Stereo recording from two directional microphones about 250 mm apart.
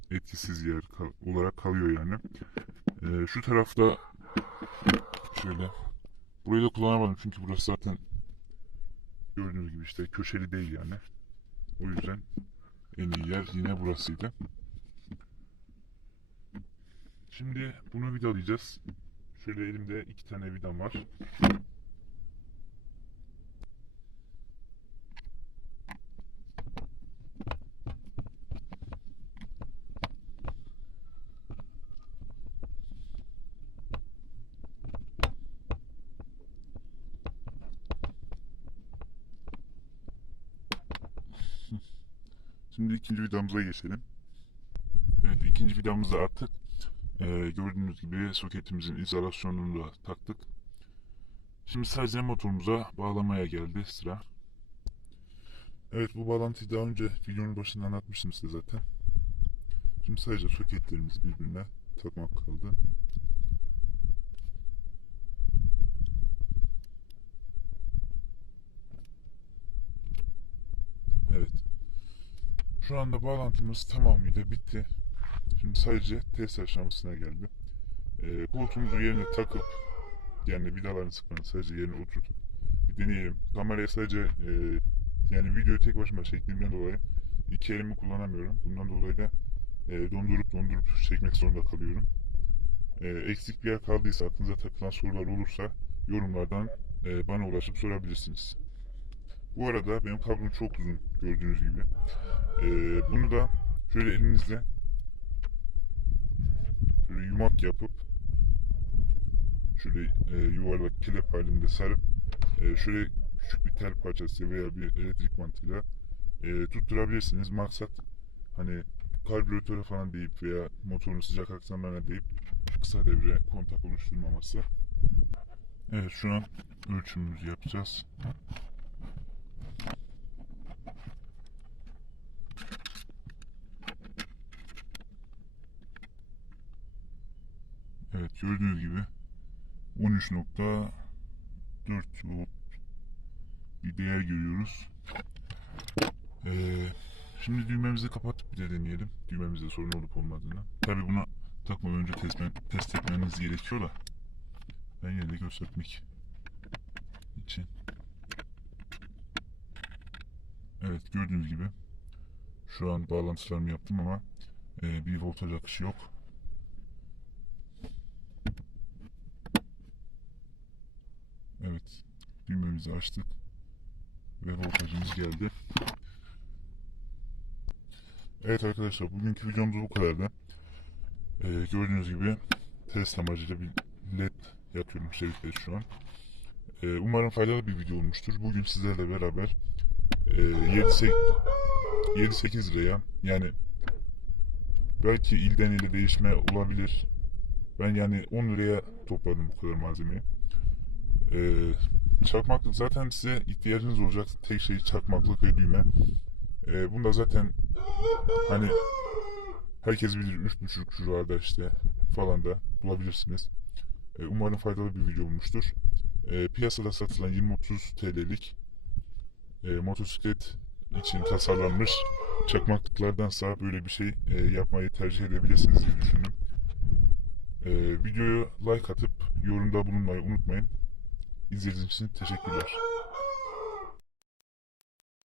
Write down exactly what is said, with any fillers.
etkisiz yer kal olarak kalıyor yani. Ee, şu tarafta şöyle, burayı da kullanamadım çünkü burası zaten gördüğünüz gibi işte köşeli değil yani. O yüzden en iyi yer yine burasıydı. Şimdi bunu vidalayacağız. Şöyle elimde iki tane vidam var. Şimdi ikinci vidamıza geçelim. Evet, ikinci vidamızı artık e, gördüğünüz gibi soketimizin izolasyonunu da taktık. Şimdi sadece motorumuza bağlamaya geldi sıra. Evet, bu bağlantıyı daha önce videonun başında anlatmıştım size zaten. Şimdi sadece soketlerimizi birbirine takmak kaldı. Evet. Şu anda bağlantımız tamamıyla bitti. Şimdi sadece test aşamasına geldi. E, koltuğumuzu yerine takıp, yani vidalarını sıkmanın sadece yerine oturtup bir deneyelim. Kameraya sadece e, yani videoyu tek başıma çektiğimden dolayı iki elimi kullanamıyorum. Bundan dolayı da e, dondurup dondurup çekmek zorunda kalıyorum. E, eksik bir yer kaldıysa, aklınıza takılan sorular olursa yorumlardan e, bana ulaşıp sorabilirsiniz. Bu arada benim kablom çok uzun gördüğünüz gibi. Ee, bunu da şöyle elinizle şöyle yumak yapıp şöyle e, yuvarlak kelep halinde sarıp e, şöyle küçük bir tel parçası veya bir elektrik mantığıyla e, tutturabilirsiniz. Maksat hani karbüratöre falan deyip veya motorun sıcak aksamlarına deyip kısa devre kontak oluşturmaması. Evet, şu an ölçümümüzü yapacağız. Evet, gördüğünüz gibi on üç nokta dört volt bir değer görüyoruz. Ee, şimdi düğmemizi kapatıp bir de deneyelim. Düğmemizde sorun olup olmadığını. Tabi buna takmadan önce test, test etmeniz gerekiyor da ben yine de göstermek için. Evet, gördüğünüz gibi şu an bağlantılarımı yaptım ama e, bir voltaj akışı yok. Evet, düğmemizi açtık ve voltajımız geldi. Evet arkadaşlar, bugünkü videomuz bu kadardı. Ee, gördüğünüz gibi test amacıyla bir led yakıyorum şeritleri şu an. Ee, umarım faydalı bir video olmuştur. Bugün sizlerle beraber e, yedi sekiz liraya, yani belki ilden ile değişme olabilir. Ben yani on liraya topladım bu kadar malzemeyi. Ee, çakmaklık zaten size ihtiyacınız olacak tek şey çakmaklık ve düğme. Ee, bunda zaten hani herkes bilir, üç buçuk şuralarda işte falan da bulabilirsiniz. Ee, umarım faydalı bir video olmuştur. Ee, piyasada satılan yirmi otuz TL'lik e, motosiklet için tasarlanmış çakmaklıklardansa böyle bir şey e, yapmayı tercih edebilirsiniz diye düşündüm. Ee, videoyu like atıp yorumda bulunmayı unutmayın. İzlediğiniz için teşekkürler.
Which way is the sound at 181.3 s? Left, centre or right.
Centre.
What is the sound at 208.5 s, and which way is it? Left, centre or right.
Speech, centre.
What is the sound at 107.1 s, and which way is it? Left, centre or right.
Speech, centre.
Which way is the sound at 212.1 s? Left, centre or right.
Centre.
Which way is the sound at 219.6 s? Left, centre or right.
Centre.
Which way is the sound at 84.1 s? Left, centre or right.
Centre.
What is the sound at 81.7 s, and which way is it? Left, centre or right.
Speech, centre.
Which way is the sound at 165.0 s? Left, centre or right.
Centre.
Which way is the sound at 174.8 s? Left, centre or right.
Left.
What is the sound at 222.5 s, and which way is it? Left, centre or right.
Speech, left.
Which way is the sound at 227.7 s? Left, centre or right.
Centre.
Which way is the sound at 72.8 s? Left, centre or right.
Centre.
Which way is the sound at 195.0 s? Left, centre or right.
Centre.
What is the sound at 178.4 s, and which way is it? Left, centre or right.
Speech, centre.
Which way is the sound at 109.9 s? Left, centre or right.
Centre.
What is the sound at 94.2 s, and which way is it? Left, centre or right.
Speech, centre.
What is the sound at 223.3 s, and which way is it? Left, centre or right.
Speech, centre.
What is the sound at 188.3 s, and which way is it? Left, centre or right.
Speech, centre.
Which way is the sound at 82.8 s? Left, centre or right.
Centre.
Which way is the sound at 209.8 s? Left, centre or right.
Centre.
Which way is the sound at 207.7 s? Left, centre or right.
Left.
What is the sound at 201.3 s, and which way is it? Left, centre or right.
Speech, centre.